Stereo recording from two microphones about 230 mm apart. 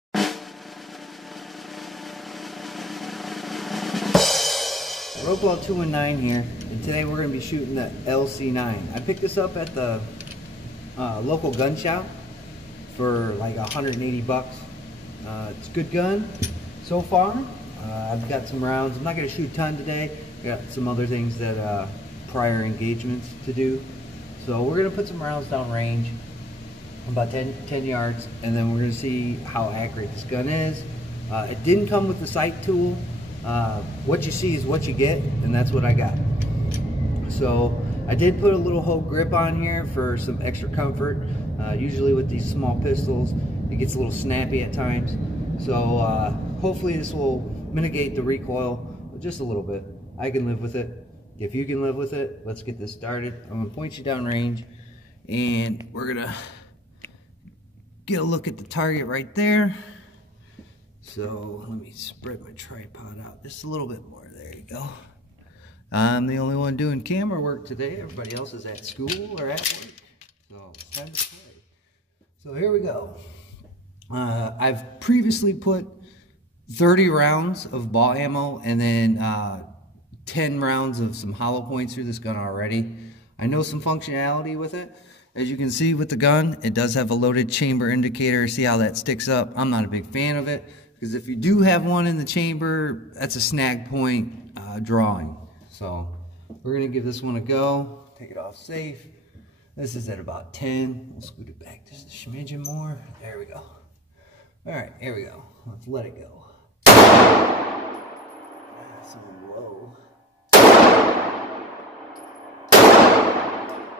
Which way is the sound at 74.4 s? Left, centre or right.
Left.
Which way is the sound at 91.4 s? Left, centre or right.
Left.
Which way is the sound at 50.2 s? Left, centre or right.
Centre.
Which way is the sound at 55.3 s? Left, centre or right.
Left.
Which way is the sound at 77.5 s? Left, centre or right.
Left.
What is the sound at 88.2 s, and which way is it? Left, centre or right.
Speech, left.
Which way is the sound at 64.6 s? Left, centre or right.
Left.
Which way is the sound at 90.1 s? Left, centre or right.
Left.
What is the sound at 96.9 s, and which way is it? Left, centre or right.
Speech, left.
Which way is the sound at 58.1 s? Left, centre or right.
Left.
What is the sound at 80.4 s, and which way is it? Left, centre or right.
Speech, left.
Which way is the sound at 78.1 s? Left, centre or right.
Left.